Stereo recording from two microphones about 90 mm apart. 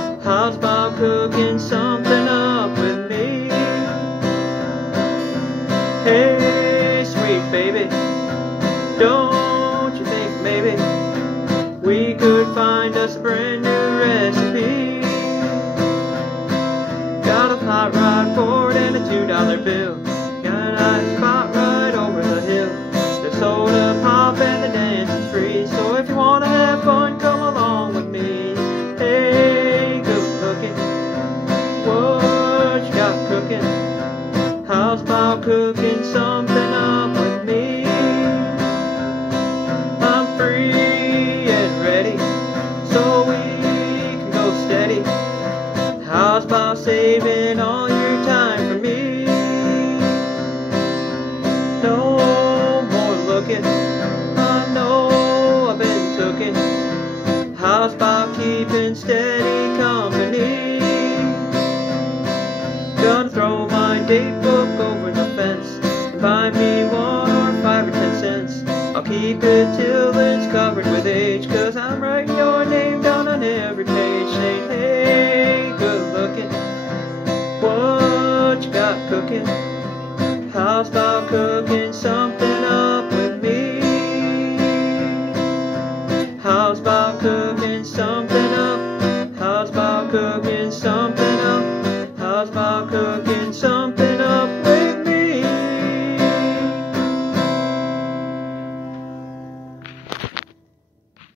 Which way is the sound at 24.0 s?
45° right (ahead or behind).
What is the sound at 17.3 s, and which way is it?
Music, 45° right (ahead or behind).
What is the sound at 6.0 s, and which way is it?
Music, 45° right (ahead or behind).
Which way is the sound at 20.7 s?
45° right (ahead or behind).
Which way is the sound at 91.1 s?
Centre (ahead or behind).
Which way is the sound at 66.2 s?
45° right (ahead or behind).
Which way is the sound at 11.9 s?
55° right (ahead or behind).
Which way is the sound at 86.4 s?
45° right (ahead or behind).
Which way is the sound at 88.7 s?
5° right (ahead or behind).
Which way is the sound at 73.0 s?
50° right (ahead or behind).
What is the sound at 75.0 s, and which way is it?
Music, 45° right (ahead or behind).